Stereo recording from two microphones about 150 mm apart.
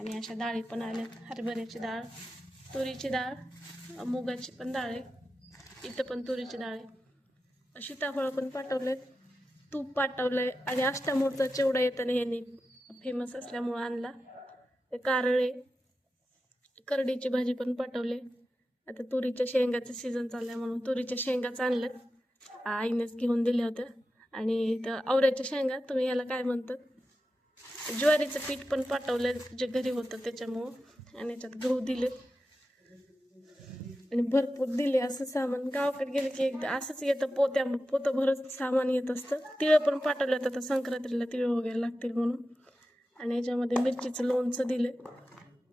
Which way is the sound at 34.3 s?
15° left (ahead or behind).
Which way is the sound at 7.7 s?
10° left (ahead or behind).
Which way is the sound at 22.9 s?
10° left (ahead or behind).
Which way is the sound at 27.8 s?
10° left (ahead or behind).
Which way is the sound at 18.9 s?
10° left (ahead or behind).